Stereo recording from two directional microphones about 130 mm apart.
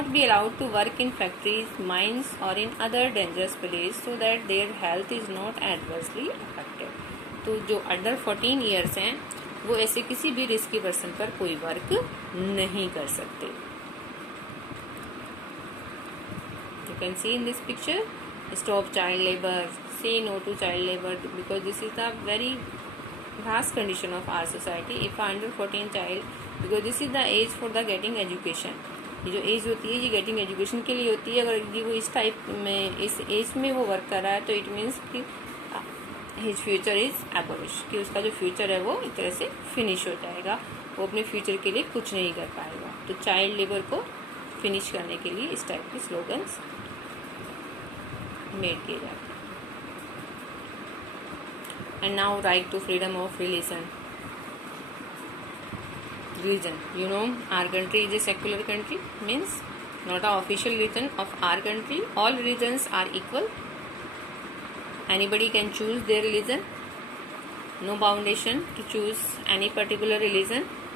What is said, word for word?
not be allowed to work in factories, mines or in other dangerous places so that their health is not adversely affected. तो जो under fourteen years हैं वो ऐसे किसी भी risky person पर कोई वर्क नहीं कर सकते. You can see in this picture, stop child labor, say no to child labor, because this is the very vast condition of our society. If under fourteen child, because this is the age for the getting education. ये जो as होती है ये getting education के लिए होती है. अगर ये वो इस टाइप में इस एज में वो वर्क कर रहा है तो इट मीन्स कि हिज फ्यूचर इज एबॉलिश, कि उसका जो फ्यूचर है वो एक तरह से फिनिश हो जाएगा, वो अपने फ्यूचर के लिए कुछ नहीं कर पाएगा. तो चाइल्ड लेबर को फिनिश करने के लिए इस टाइप के स्लोगन्स मेड किए जाते हैं. And now right to freedom of religion. Religion, you know, our country is a secular country, means not an official religion of our country. All religions are equal. Anybody can choose their religion. No foundation to choose any particular religion.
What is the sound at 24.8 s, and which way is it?
Speech, 15° right (ahead or behind).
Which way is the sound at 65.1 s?
15° right (ahead or behind).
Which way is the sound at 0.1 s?
15° right (ahead or behind).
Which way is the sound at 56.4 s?
20° right (ahead or behind).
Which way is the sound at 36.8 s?
15° right (ahead or behind).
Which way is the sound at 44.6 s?
15° right (ahead or behind).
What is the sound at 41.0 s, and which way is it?
Speech, 15° right (ahead or behind).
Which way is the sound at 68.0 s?
15° right (ahead or behind).